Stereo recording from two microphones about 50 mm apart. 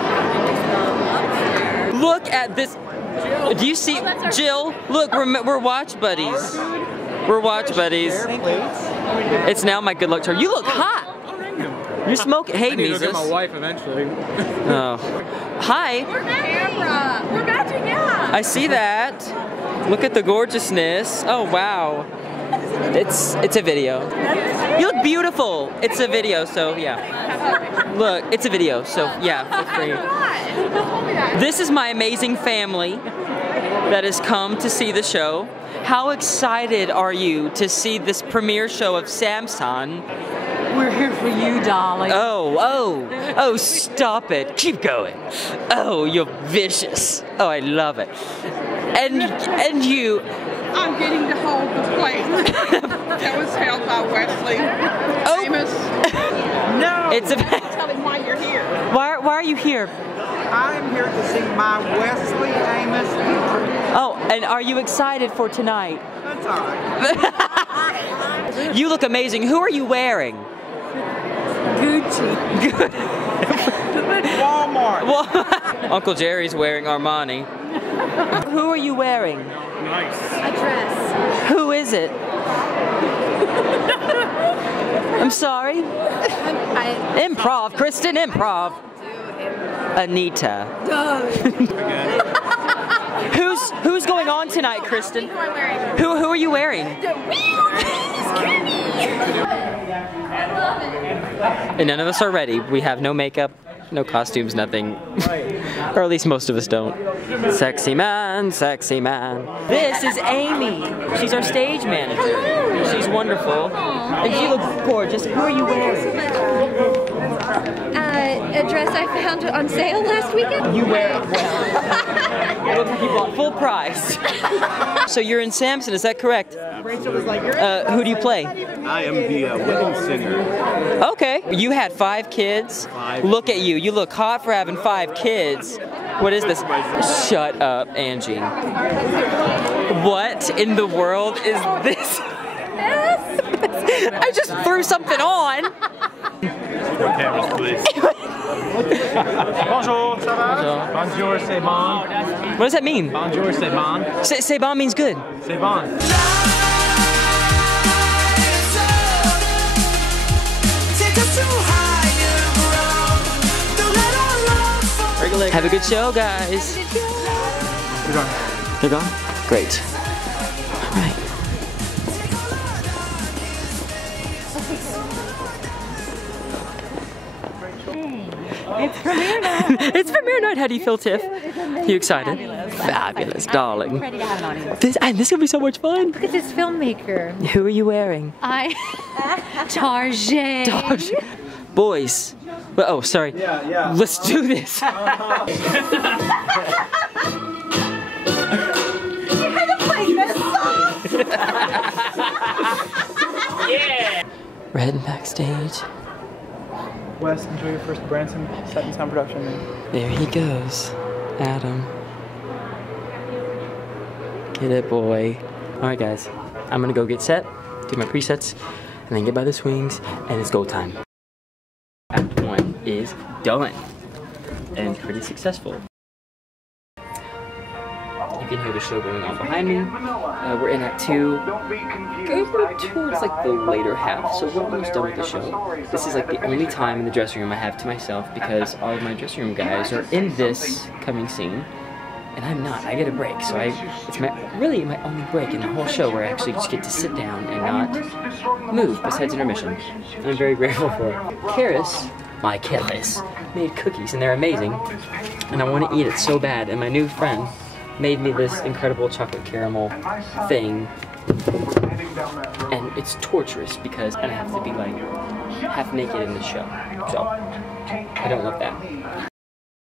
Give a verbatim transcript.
Look at this. Jill. Do you see, oh, Jill? Look, we're, we're watch buddies. We're watch buddies. It's now my good luck charm. You look hot. You smoke. Hey, Mises. I'll get my wife eventually. Oh. Hi. We're matching. We're matching, yeah. I see that. Look at the gorgeousness. Oh wow. It's it's a video. You look beautiful. It's a video, so yeah. Look, it's a video, so yeah, for free. This is my amazing family that has come to see the show. How excited are you to see this premiere show of Samson? We're here for you, darling. Oh, oh, oh, stop it. Keep going. Oh, you're vicious. Oh, I love it. And and you... I'm getting to hold the plate that was held by Wesley. Oh. Famous. No. It's a... Tell him why you're here. Why, why are you here? I am here to see my Wesley Amos feature. Oh, and are you excited for tonight? That's all right. You look amazing. Who are you wearing? Gucci. Good. Walmart. Well, Uncle Jerry's wearing Armani. Who are you wearing? Nice. A dress. Who is it? I'm sorry. I, improv, Kristen, improv. Anita. who's who's going on tonight, Kristen? Who who are you wearing? And none of us are ready. We have no makeup, no costumes, nothing. Or at least most of us don't. Sexy man, sexy man. This is Amy. She's our stage manager. She's wonderful. And she looks gorgeous. Who are you wearing? Uh, a dress I found on sale last weekend. You wear it well. It looks like you bought full price. So you're in Samson, is that correct? Rachel was like, uh, who do you play? I am the uh, wedding singer. Okay. You had five kids. Five. Look at you. You look hot for having five kids. What is this? Shut up, Angie. What in the world is this? I just threw something on. Cameras, please. Bonjour, ça va? Bonjour, c'est bon. What does that mean? Bonjour, c'est bon. C'est bon means good. C'est bon. Have a good show, guys. They're gone. They're gone? Great. All right. It's premiere night. It's premiere night. How do you feel, Tiff? You excited? Fabulous, Fabulous darling. I'm ready to have an audience. This, and this is gonna be so much fun. Look at this filmmaker. Who are you wearing? I. Tarjay. Tarjay. Boys. Well, oh, sorry. Yeah, yeah. Let's do this. Uh-huh. You're gonna play this song? Yeah. We're heading backstage. Wes, enjoy your first Branson set and sound production. There he goes, Adam. Get it, boy. All right, guys. I'm gonna go get set, do my presets, and then get by the swings, and it's go time. Act one is done, and pretty successful. You can hear the show going on behind me. Uh, we're in Act two. We're towards like the later half, so we're almost done with the show. This is like the only time in the dressing room I have to myself because all of my dressing room guys are in this coming scene, and I'm not. I get a break, so I it's my really my only break in the whole show where I actually just get to sit down and not move besides intermission. And I'm very grateful for it. Karis, my Karis, made cookies, and they're amazing, and I want to eat it so bad. And my new friend made me this incredible chocolate caramel thing, and it's torturous because I have to be like half naked in the show, so I don't love that.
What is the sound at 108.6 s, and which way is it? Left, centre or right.
Speech, left.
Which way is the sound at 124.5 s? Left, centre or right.
Centre.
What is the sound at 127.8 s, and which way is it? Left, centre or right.
Speech, left.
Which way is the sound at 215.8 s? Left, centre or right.
Left.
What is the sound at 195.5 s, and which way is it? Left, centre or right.
Music, right.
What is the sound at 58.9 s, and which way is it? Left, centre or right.
Speech, left.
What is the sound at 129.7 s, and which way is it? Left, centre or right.
Speech, left.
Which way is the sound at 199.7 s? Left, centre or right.
Right.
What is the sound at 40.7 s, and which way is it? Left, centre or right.
A man's voice, right.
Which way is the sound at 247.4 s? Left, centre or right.
Centre.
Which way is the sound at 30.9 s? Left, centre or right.
Centre.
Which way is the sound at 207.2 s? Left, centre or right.
Centre.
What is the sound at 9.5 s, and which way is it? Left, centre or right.
Speech, centre.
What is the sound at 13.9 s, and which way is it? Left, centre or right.
Speech, right.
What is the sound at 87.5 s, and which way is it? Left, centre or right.
A man's voice, left.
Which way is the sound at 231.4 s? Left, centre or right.
Centre.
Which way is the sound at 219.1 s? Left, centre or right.
Left.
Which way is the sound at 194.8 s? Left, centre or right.
Right.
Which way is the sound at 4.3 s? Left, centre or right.
Centre.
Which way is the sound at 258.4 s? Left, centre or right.
Left.